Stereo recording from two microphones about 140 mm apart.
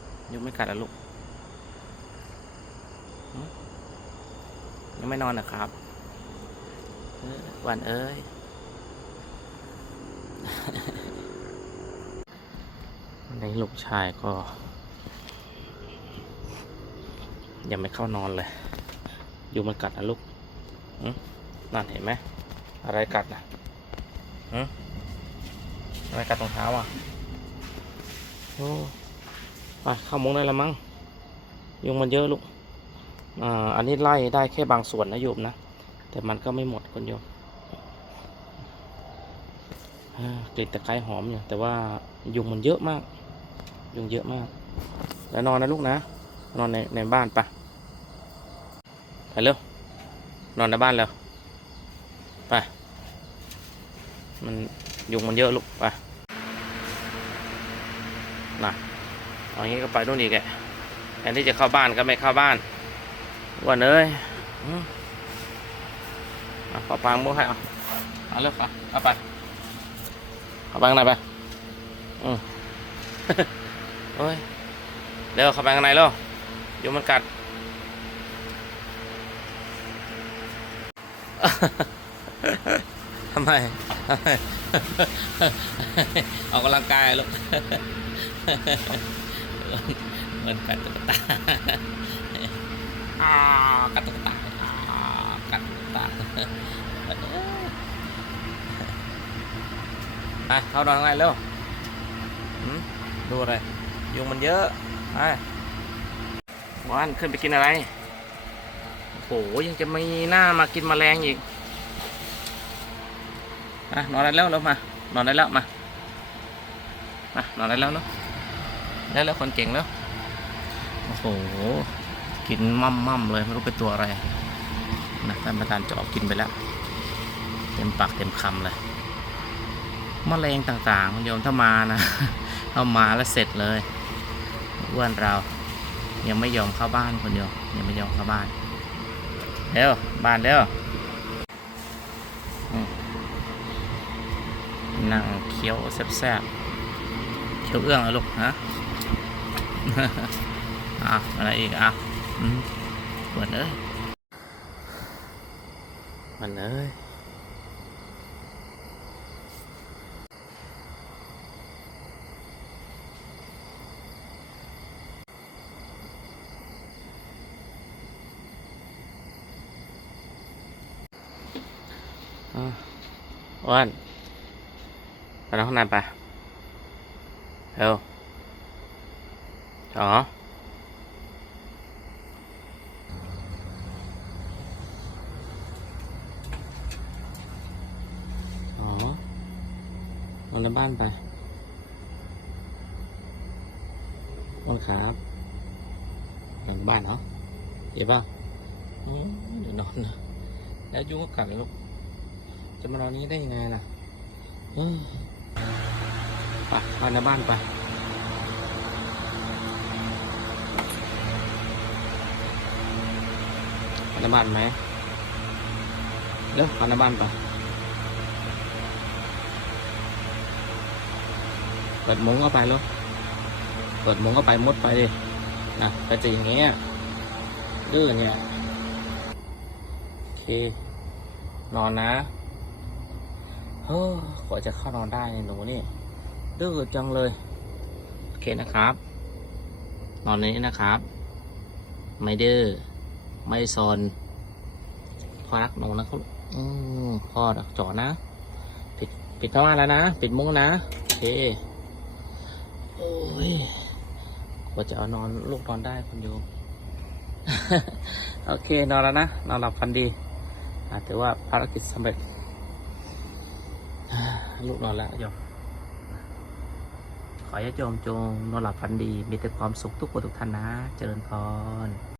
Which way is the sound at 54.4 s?
30° right (ahead or behind).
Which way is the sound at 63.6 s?
10° right (ahead or behind).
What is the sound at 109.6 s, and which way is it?
Speech, centre (ahead or behind).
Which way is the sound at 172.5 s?
35° right (ahead or behind).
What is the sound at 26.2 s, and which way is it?
Speech, 20° right (ahead or behind).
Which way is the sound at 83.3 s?
25° left (ahead or behind).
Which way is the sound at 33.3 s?
40° right (ahead or behind).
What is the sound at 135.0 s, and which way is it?
Speech, 5° left (ahead or behind).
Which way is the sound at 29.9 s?
40° right (ahead or behind).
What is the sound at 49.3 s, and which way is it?
Speech, 30° right (ahead or behind).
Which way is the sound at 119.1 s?
5° left (ahead or behind).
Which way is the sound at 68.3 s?
60° left (ahead or behind).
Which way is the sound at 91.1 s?
55° left (ahead or behind).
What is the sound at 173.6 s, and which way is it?
Speech, 35° right (ahead or behind).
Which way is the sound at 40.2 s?
40° right (ahead or behind).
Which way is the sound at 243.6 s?
35° left (ahead or behind).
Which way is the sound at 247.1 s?
30° right (ahead or behind).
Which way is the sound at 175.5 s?
15° right (ahead or behind).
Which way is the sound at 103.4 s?
20° left (ahead or behind).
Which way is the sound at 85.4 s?
40° left (ahead or behind).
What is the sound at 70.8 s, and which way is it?
A man's voice, 30° right (ahead or behind).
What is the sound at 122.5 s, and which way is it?
Speech, centre (ahead or behind).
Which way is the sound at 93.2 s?
50° left (ahead or behind).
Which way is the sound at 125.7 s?
Centre (ahead or behind).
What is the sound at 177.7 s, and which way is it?
Speech, 20° right (ahead or behind).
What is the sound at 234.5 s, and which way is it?
Speech, 25° right (ahead or behind).